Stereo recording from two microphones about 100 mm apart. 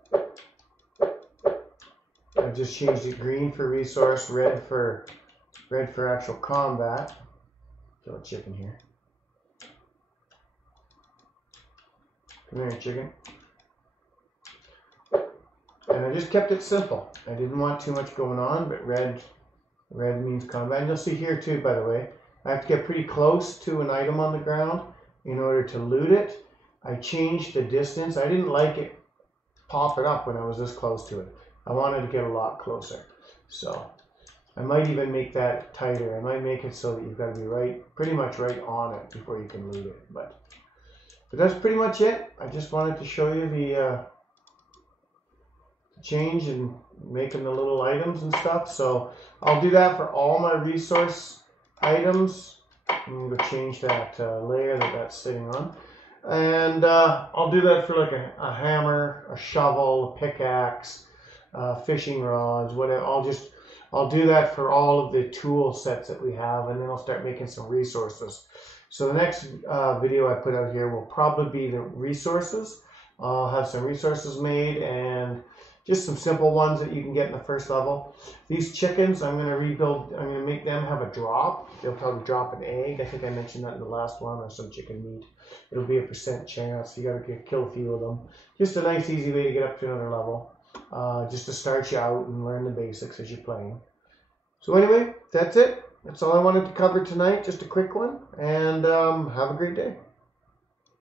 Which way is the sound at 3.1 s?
30° left (ahead or behind).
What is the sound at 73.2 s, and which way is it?
Speech, 35° left (ahead or behind).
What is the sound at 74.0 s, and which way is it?
Speech, 45° left (ahead or behind).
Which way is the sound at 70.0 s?
30° left (ahead or behind).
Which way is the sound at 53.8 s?
50° left (ahead or behind).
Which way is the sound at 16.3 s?
30° left (ahead or behind).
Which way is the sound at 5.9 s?
35° left (ahead or behind).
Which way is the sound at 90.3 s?
30° left (ahead or behind).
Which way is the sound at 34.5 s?
35° left (ahead or behind).